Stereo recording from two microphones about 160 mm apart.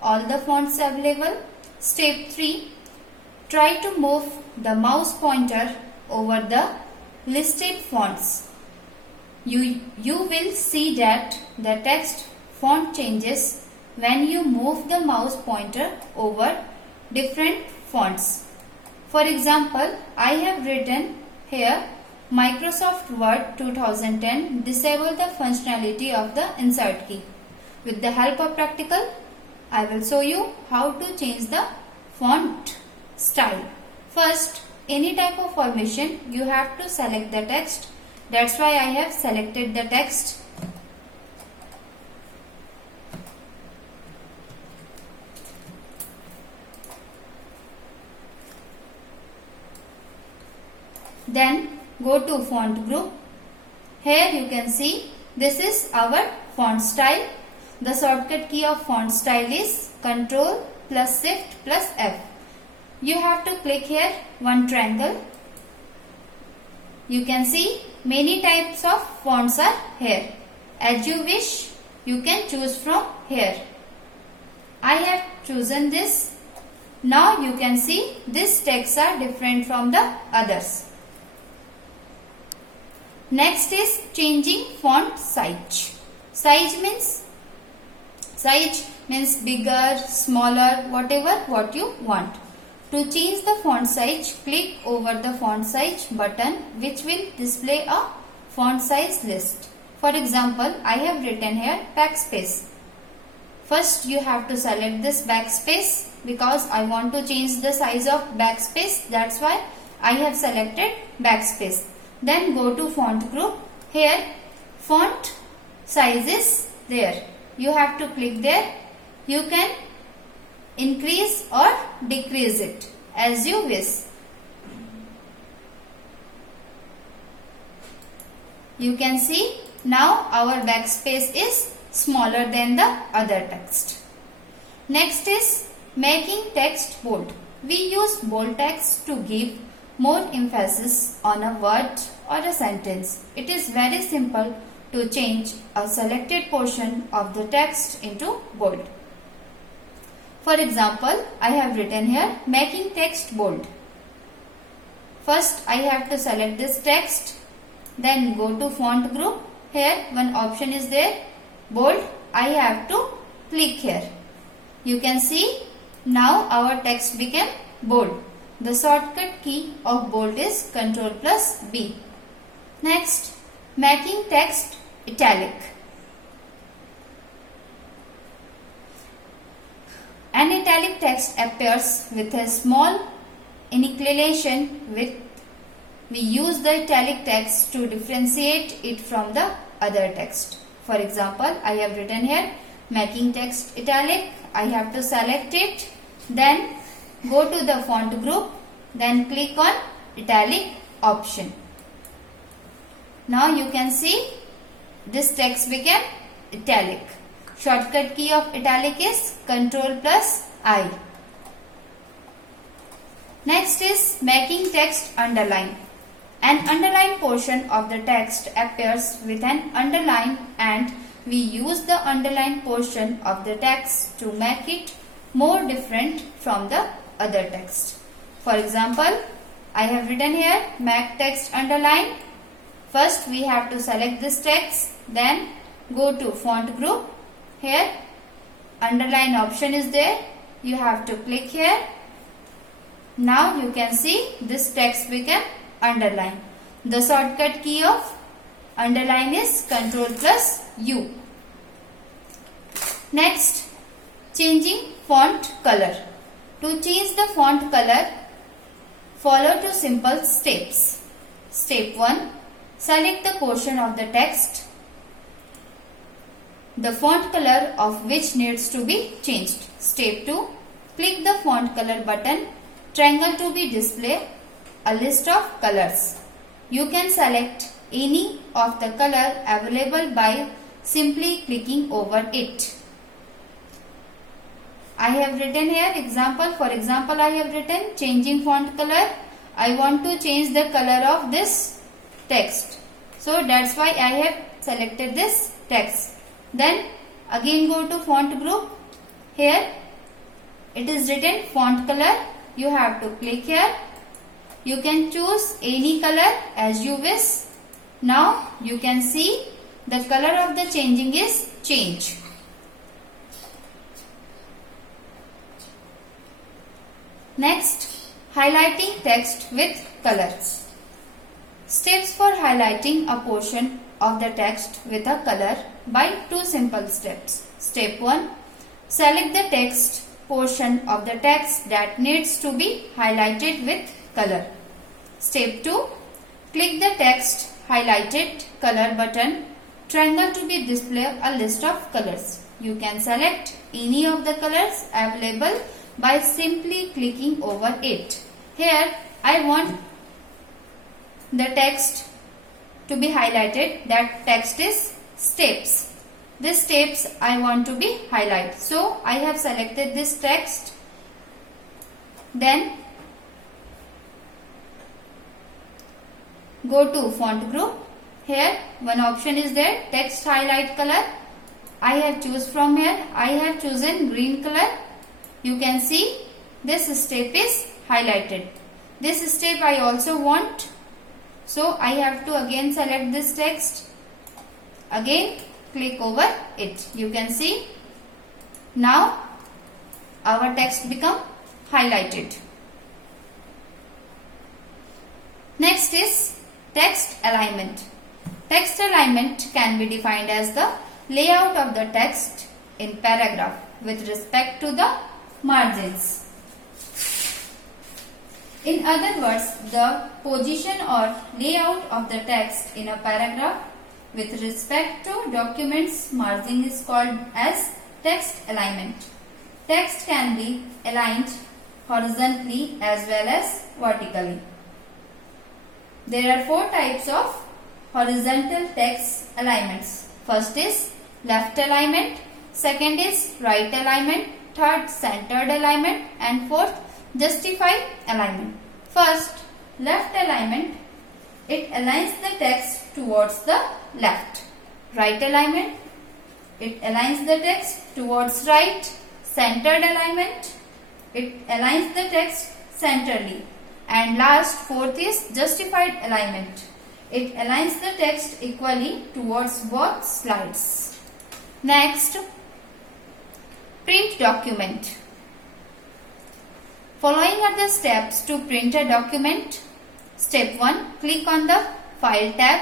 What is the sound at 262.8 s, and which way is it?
A woman's voice, 40° left (ahead or behind).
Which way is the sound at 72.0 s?
40° left (ahead or behind).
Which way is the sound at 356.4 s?
45° left (ahead or behind).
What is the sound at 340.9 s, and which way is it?
A woman's voice, 40° left (ahead or behind).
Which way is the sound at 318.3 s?
45° left (ahead or behind).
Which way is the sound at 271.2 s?
40° left (ahead or behind).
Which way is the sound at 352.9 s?
45° left (ahead or behind).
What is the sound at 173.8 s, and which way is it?
A woman's voice, 45° left (ahead or behind).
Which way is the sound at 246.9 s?
45° left (ahead or behind).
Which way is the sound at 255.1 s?
45° left (ahead or behind).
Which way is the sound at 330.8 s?
40° left (ahead or behind).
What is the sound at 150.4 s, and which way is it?
A woman's voice, 40° left (ahead or behind).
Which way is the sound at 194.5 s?
45° left (ahead or behind).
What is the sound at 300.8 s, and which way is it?
A woman's voice, 40° left (ahead or behind).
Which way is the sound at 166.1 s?
40° left (ahead or behind).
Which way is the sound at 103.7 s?
40° left (ahead or behind).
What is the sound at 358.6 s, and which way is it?
A woman's voice, 40° left (ahead or behind).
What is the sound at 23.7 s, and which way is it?
A woman's voice, 40° left (ahead or behind).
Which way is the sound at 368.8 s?
45° left (ahead or behind).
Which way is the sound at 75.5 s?
45° left (ahead or behind).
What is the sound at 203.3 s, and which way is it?
A woman's voice, 40° left (ahead or behind).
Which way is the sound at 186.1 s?
45° left (ahead or behind).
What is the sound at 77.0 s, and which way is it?
A woman's voice, 40° left (ahead or behind).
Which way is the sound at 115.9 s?
45° left (ahead or behind).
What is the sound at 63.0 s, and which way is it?
A woman's voice, 40° left (ahead or behind).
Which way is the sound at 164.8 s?
40° left (ahead or behind).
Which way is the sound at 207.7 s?
45° left (ahead or behind).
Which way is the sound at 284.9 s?
40° left (ahead or behind).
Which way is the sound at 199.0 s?
45° left (ahead or behind).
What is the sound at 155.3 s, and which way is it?
A woman's voice, 40° left (ahead or behind).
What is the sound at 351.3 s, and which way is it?
A woman's voice, 45° left (ahead or behind).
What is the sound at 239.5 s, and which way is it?
A woman's voice, 45° left (ahead or behind).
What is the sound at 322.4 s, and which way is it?
A woman's voice, 40° left (ahead or behind).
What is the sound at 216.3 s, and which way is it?
A woman's voice, 45° left (ahead or behind).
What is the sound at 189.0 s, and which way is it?
A woman's voice, 45° left (ahead or behind).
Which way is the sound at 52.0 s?
40° left (ahead or behind).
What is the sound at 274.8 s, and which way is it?
A woman's voice, 45° left (ahead or behind).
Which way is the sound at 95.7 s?
40° left (ahead or behind).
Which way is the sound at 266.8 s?
40° left (ahead or behind).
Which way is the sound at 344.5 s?
40° left (ahead or behind).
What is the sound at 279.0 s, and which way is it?
A woman's voice, 45° left (ahead or behind).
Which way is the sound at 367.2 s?
45° left (ahead or behind).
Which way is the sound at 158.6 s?
40° left (ahead or behind).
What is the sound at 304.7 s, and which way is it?
A woman's voice, 40° left (ahead or behind).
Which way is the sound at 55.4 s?
40° left (ahead or behind).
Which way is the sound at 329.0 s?
40° left (ahead or behind).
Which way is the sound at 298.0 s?
45° left (ahead or behind).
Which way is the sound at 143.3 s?
45° left (ahead or behind).